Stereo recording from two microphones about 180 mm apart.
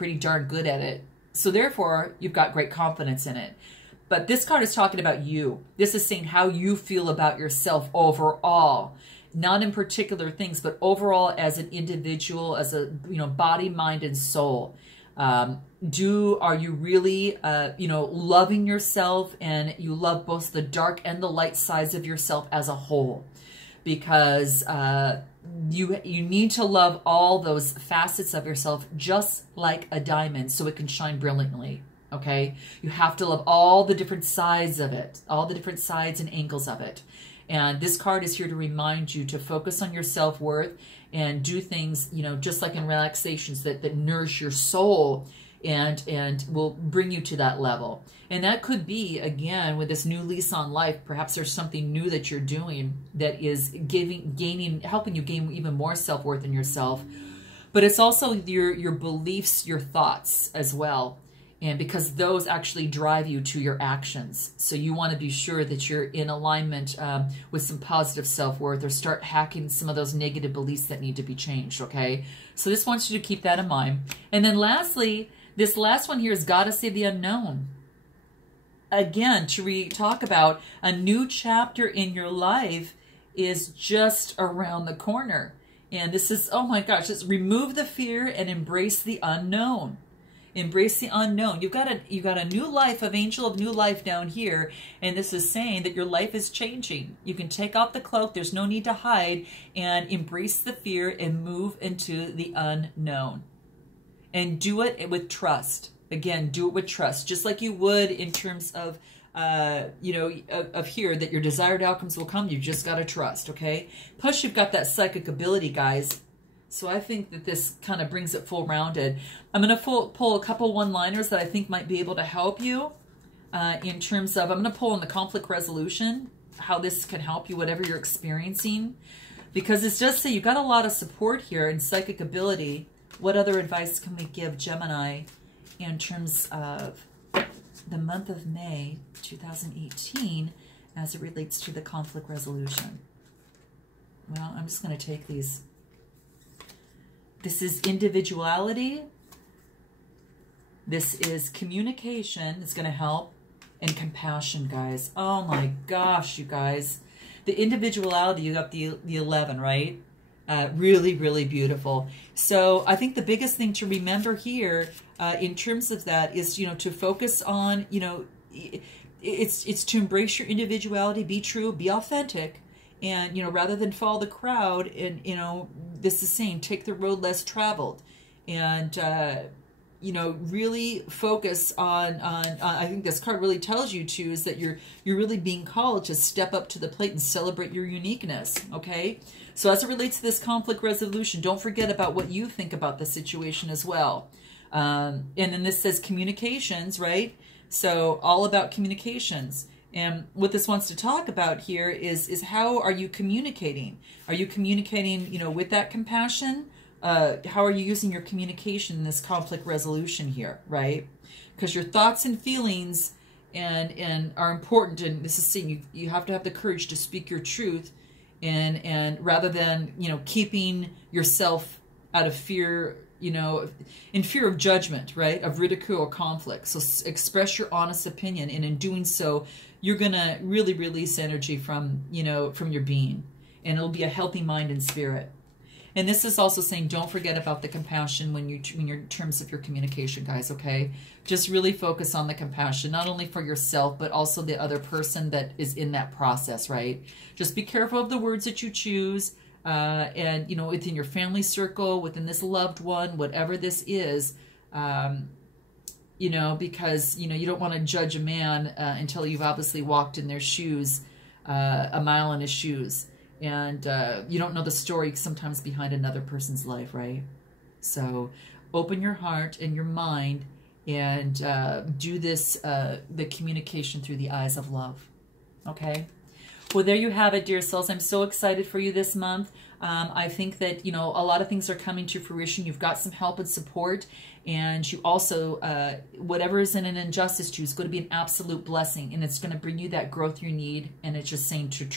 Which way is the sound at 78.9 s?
30° left (ahead or behind).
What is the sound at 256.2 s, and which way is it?
Speech, 35° left (ahead or behind).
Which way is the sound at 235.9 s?
40° left (ahead or behind).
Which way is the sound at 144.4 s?
30° left (ahead or behind).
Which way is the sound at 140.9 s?
30° left (ahead or behind).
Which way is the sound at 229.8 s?
35° left (ahead or behind).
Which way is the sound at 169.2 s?
35° left (ahead or behind).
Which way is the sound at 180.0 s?
35° left (ahead or behind).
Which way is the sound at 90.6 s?
35° left (ahead or behind).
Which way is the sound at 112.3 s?
35° left (ahead or behind).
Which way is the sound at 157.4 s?
30° left (ahead or behind).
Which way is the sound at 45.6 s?
30° left (ahead or behind).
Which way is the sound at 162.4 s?
40° left (ahead or behind).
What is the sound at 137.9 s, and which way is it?
Speech, 30° left (ahead or behind).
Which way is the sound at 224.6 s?
35° left (ahead or behind).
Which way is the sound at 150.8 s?
25° left (ahead or behind).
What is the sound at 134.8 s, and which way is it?
Speech, 30° left (ahead or behind).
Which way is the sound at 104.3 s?
35° left (ahead or behind).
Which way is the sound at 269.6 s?
35° left (ahead or behind).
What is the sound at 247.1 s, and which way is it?
Speech, 35° left (ahead or behind).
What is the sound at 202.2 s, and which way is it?
Speech, 35° left (ahead or behind).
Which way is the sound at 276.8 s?
30° left (ahead or behind).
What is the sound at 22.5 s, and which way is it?
Speech, 30° left (ahead or behind).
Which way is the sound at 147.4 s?
25° left (ahead or behind).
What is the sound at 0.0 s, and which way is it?
Speech, 35° left (ahead or behind).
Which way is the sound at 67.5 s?
30° left (ahead or behind).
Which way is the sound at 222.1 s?
35° left (ahead or behind).